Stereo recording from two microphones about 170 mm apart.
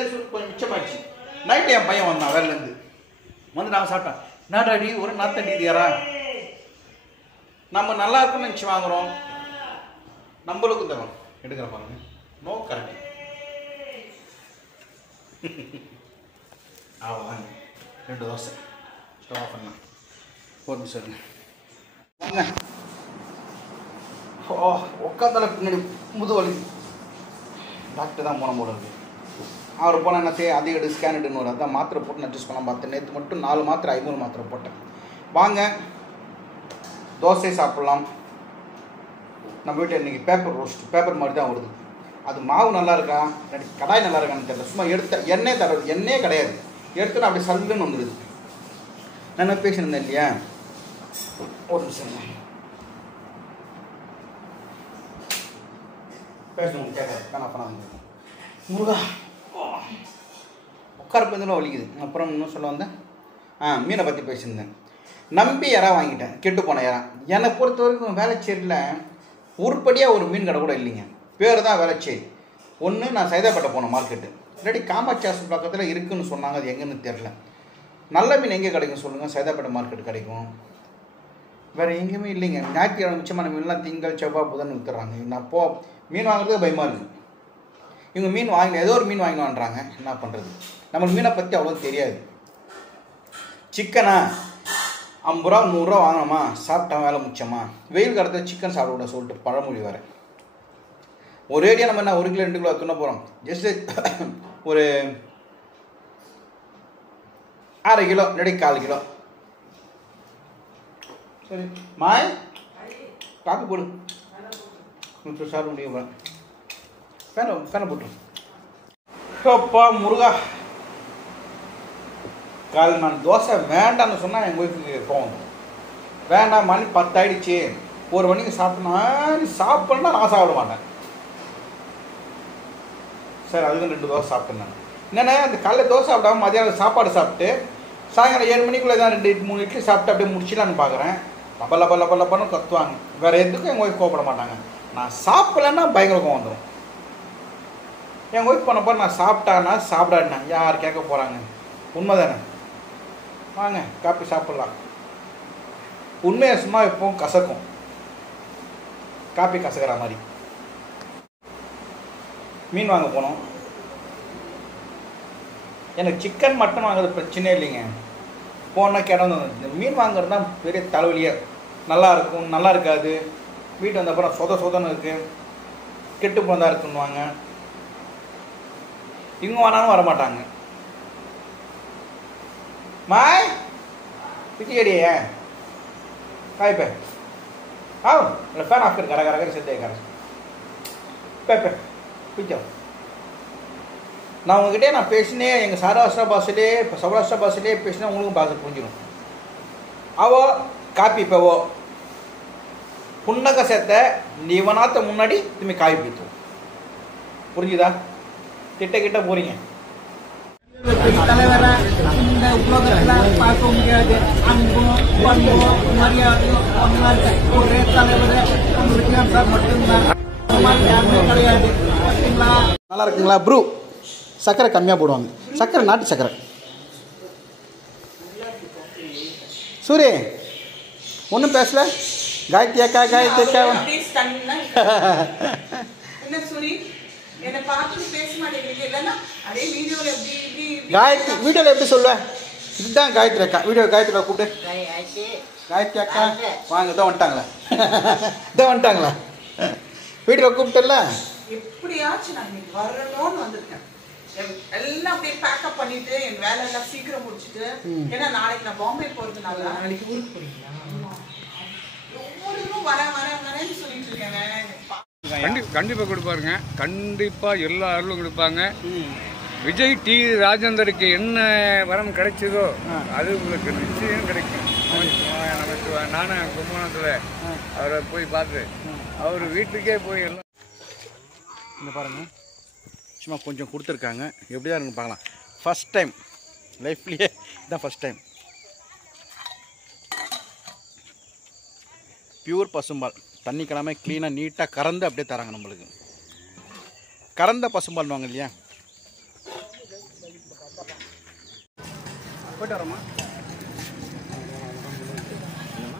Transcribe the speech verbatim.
கொஞ்சம் மிச்சமாயிடுச்சு. நைட்டு என் பையன் வந்தான் வேலையிலேருந்து வந்து நான் சாப்பிட்டேன். நாடாடி ஒரு நாத்தடியாரா, நம்ம நல்லா இருக்குன்னு நினச்சி வாங்குகிறோம், நம்மளுக்கும் தரோம். எடுக்கிற பாருங்க, நோ கரெக்ட். அவ்வளோதாங்க, ரெண்டு தோசை ஸ்டவ் ஆஃப் பண்ணலாம். ஒரு நிமிஷம் வாங்க. ஓ உட்காந்தால பின்னாடி முது வலி, டாக்டர் தான் போன போல இருக்கு. அவர் போனால் என்ன செய்ய, அதை எடு ஸ்கேன் எடுன்னு வரும். அதான் மாத்திரை போட்டு அட்ஜஸ்ட் பண்ண பார்த்தேன். நேற்று மட்டும் நாலு மாத்திரை ஐநூறு மாத்திரை போட்டேன். வாங்க தோசை சாப்பிட்லாம். நம்ம வீட்டில் இன்றைக்கி பேப்பர் ரோஸ்ட், பேப்பர் மாதிரி தான் வருது. அது மாவு நல்லா இருக்கா, கடாய் நல்லா இருக்கான்னு தெரியல. சும்மா எடுத்த எண்ணெய் தர எண்ணெயே கிடையாது, எடுத்துன்னு அப்படி சல்லுன்னு வந்துடுது. நான் என்ன பேசியிருந்தேன் இல்லையா, ஒரு நிமிஷம் பேசணும் கேட்காது. வேணா பண்ணாங்க முருகா, உட்கார பந்தெல்லாம் வலிக்குது. அப்புறம் இன்னும் சொல்ல வந்தேன், ஆ மீனை பற்றி பேசியிருந்தேன். நம்பி இறா வாங்கிட்டேன், கெட்டு போன இறா. என்னை பொறுத்த வரைக்கும் வேளச்சேரியில் உருப்படியாக ஒரு மீன் கடை கூட இல்லைங்க. பேர் தான் வேளச்சேரி. ஒன்று நான் சைதாப்பேட்டை போனேன் மார்க்கெட்டு, இல்லாட்டி காமாட்சி ஹாஸ்பிட்டல் பக்கத்தில் இருக்குதுன்னு சொன்னாங்க. அது எங்கேன்னு தெரில. நல்ல மீன் எங்கே கிடைக்கும் சொல்லுங்கள்? சைதாப்பேட்டை மார்க்கெட் கிடைக்கும், வேறு எங்கேயுமே இல்லைங்க. ஞாயிற்றுக்கிழமை மிச்சமான மீன்லாம் திங்கள் செவ்வாய் புதன் விற்றுறாங்க. நான் போ மீன் வாங்குறது பயமாக இருக்குது. இவங்க மீன் வாங்கின ஏதோ ஒரு மீன் வாங்கினான்றாங்க, என்ன பண்ணுறது? நம்மளுக்கு மீனை பற்றி அவ்வளோ தெரியாது. சிக்கனா ஐம்பது ரூபா நூறுரூவா வாங்கினோமா, சாப்பிட்டா வேலை மிச்சமா. வெயில் காலத்தில் சிக்கன் சாப்பிட சொல்லிட்டு பழமொழி வேறு. ஒரேடியாக நம்ம என்ன ஒரு கிலோ ரெண்டு கிலோ துண்ண போகிறோம். ஜஸ்ட்டு ஒரு அரை கிலோ இல்லாட்டி கால் கிலோ. சரி மாய் காப்பி போடு, சாப்பிட முடியும். ஃபேனை ஃபேனை போட்டுரும். அப்பா முருகா, கால் நான் தோசை வேண்டான்னு சொன்னால் எங்கள் ஒய்ஃபுக்கு கோவம். வேண்டாம், மணி பத்தாயிடுச்சு, ஒரு மணிக்கு சாப்பிட்டோன்னா நீ சாப்பிட்னா நான் சாப்பிட மாட்டேன். சார் அதுக்கு ரெண்டு தோசை சாப்பிட்டேன் நான். என்னென்னா அந்த காலையில் தோசை சாப்பிடாம மதியானம் சாப்பாடு சாப்பிட்டு சாயங்காலம் ஏழு மணிக்குள்ளே தான் ரெண்டு மூணு இட்லி சாப்பிட்டு அப்படியே முடிச்சிடலான்னு பார்க்குறேன். லப்ப லப்ப லப்ப லப்பன்னு கத்துவாங்க. வேறு எதுக்கும் எங்கள் ஒய்ஃப் கோவப்பட மாட்டாங்க. நான் சாப்பிட்லன்னா பயங்கர கோவம் வந்துடும். என் ஒய்ஃப் பண்ணப்போ நான் சாப்பிட்டானா சாப்பிடாடினா யார் கேட்க போகிறாங்க? உண்மை தானே? வாங்க காப்பி சாப்பிட்லாம். உண்மையை சும்மா எப்பவும் கசக்கும், காப்பி கசக்கிற மாதிரி. மீன் வாங்க போனோம். எனக்கு சிக்கன் மட்டன் வாங்குறது பிரச்சனையே இல்லைங்க. போன கிடந்து இந்த மீன் வாங்குறது தான் பெரிய தலைவலியாக. நல்லா இருக்கும், நல்லா இருக்காது. வீட்டு வந்த அப்புறம் சொத சொதன்னு இருக்குது, கெட்டு போனதாக இருக்குன்னுவாங்க. இவங்க வேணாலும் வரமாட்டாங்க. மாய் பிச்சிக்கடியே காய்ப்பே ஆ இல்லை ஃபேன் ஆஃப் கர கர கர சேர்த்தே கர பேப்பே பிச்சோ. நான் உங்ககிட்டே நான் பேசினே எங்கள் சௌராஷ்டிரா பாஷையிலே இப்போ சௌராஷ்டிரா பாஷையிலே பேசினா உங்களுக்கும் பாஷை புரிஞ்சிடும். அவோ காப்பி பேவோ புன்னக சேர்த்த நீவனாத்த முன்னாடி திரும்பி காய் பீத்தும். புரிஞ்சுதா? திட்ட கிட்ட போறீங்க. தலைவரை இந்த உலகத்தில் பார்க்க முடியாது. அன்பும் பண்பும் மரியாதையும் ஒன்றா ஒரே தலைவரை சார் மட்டும்தான், யாருமே கிடையாது. நல்லா இருக்குங்களா ப்ரூ? சர்க்கரை கம்மியாக போடுவாங்க. சர்க்கரை நாட்டு சர்க்கரை. சூரிய ஒன்றும் பேசல. காயத்ரி அக்கா காயத்ரி அக்கா காயத்ரி வீடியோவில் எப்படி சொல்லுவேன்? இதுதான் காயத்ரி அக்கா. வீடியோ காயத்ரி கூப்பிட்டு காயத்ரி அக்கா வாங்க. இதான் வந்துட்டாங்களா? இதான் வந்துட்டாங்களா? வீடியோவில் கூப்பிட்டல எப்படியாச்சும் நான் இன்னைக்கு வரணும்னு வந்திருக்கேன். எல்லாம் அப்படியே பேக்கப் பண்ணிட்டு என் வேலை எல்லாம் சீக்கிரம் முடிச்சுட்டு, ஏன்னா நாளைக்கு நான் பாம்பே போறதுனால நாளைக்கு ஊருக்கு போறீங்களா? ஒவ்வொருவரும் வர வர வரேன்னு சொல்லிட்டு இருக்கேன். கண்டிப்பா கொடுப்பாருங்க. கண்டிப்பா எல்லா அருளும் கொடுப்பாங்க. விஜய் டி ராஜேந்தருக்கு என்ன வரம் கிடைச்சதோ அது உங்களுக்கு நிச்சயம் கிடைக்கும். நானும் கும்பகோணத்துல அவரை போய் பார்த்து அவர் வீட்டுக்கே போய் எல்லாம் இந்த பாருங்க சும்மா கொஞ்சம் கொடுத்துருக்காங்க. எப்படி தான் இருக்கு பார்க்கலாம். ஃபஸ்ட் டைம் லைஃப்லேயே இதுதான் ஃபஸ்ட் டைம். பியூர் பசும்பால் தண்ணி கிழமை க்ளீனாக நீட்டாக கறந்து அப்படியே தராங்க நம்மளுக்கு. கறந்த பசும்பால் வாங்க இல்லையா? போய்ட்டு வரோம்மா.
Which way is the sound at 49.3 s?
Centre (ahead or behind).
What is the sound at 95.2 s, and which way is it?
A man's voice, centre (ahead or behind).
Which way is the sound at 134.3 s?
Centre (ahead or behind).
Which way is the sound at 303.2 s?
35° right (ahead or behind).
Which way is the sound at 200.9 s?
Centre (ahead or behind).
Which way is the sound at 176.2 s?
Centre (ahead or behind).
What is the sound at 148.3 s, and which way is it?
Speech, centre (ahead or behind).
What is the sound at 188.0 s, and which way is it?
Speech, centre (ahead or behind).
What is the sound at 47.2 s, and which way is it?
Speech, 5° right (ahead or behind).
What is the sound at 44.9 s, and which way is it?
A man's voice, 5° right (ahead or behind).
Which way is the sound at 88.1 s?
Centre (ahead or behind).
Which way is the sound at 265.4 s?
Centre (ahead or behind).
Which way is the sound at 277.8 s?
15° right (ahead or behind).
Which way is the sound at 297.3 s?
Centre (ahead or behind).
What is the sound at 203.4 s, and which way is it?
Speech, centre (ahead or behind).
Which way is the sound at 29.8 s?
5° right (ahead or behind).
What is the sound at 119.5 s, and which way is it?
Speech, centre (ahead or behind).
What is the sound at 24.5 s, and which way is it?
Speech, 30° right (ahead or behind).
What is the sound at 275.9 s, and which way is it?
Speech, 10° right (ahead or behind).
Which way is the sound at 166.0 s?
5° right (ahead or behind).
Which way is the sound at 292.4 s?
5° left (ahead or behind).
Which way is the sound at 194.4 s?
Centre (ahead or behind).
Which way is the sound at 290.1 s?
40° right (ahead or behind).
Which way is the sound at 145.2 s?
Centre (ahead or behind).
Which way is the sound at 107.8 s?
Centre (ahead or behind).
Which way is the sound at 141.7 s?
Centre (ahead or behind).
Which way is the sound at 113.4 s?
10° right (ahead or behind).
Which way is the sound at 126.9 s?
5° left (ahead or behind).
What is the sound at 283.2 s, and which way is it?
Speech, 20° left (ahead or behind).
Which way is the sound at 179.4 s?
Centre (ahead or behind).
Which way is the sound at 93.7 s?
Centre (ahead or behind).